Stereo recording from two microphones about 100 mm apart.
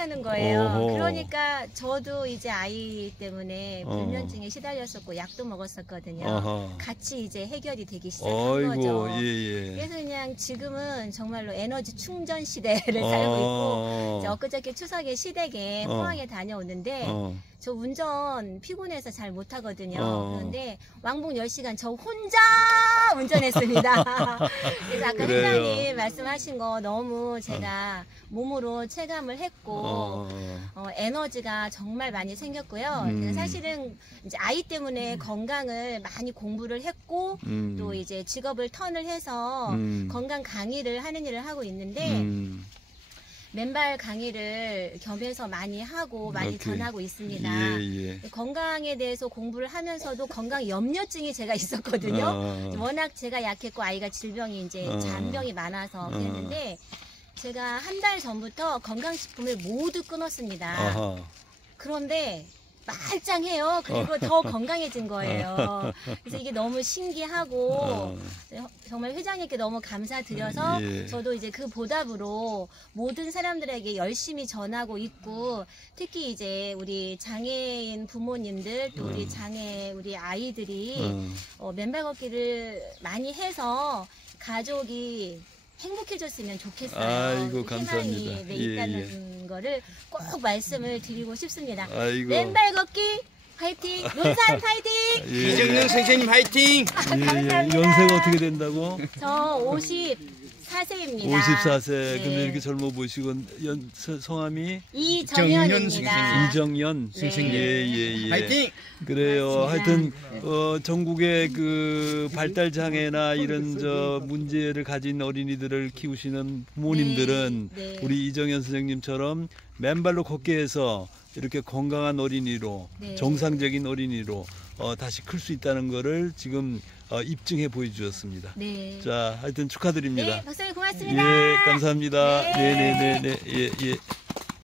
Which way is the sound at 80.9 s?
Centre (ahead or behind).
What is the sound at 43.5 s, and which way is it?
Speech, 5° left (ahead or behind).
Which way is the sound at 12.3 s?
40° right (ahead or behind).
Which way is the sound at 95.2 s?
5° right (ahead or behind).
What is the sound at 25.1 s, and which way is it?
Speech, 5° right (ahead or behind).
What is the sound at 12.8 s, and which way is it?
Speech, 5° right (ahead or behind).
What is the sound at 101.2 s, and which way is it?
Speech, centre (ahead or behind).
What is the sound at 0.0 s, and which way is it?
Speech, centre (ahead or behind).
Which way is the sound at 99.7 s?
50° right (ahead or behind).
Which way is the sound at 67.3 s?
Centre (ahead or behind).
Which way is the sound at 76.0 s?
45° right (ahead or behind).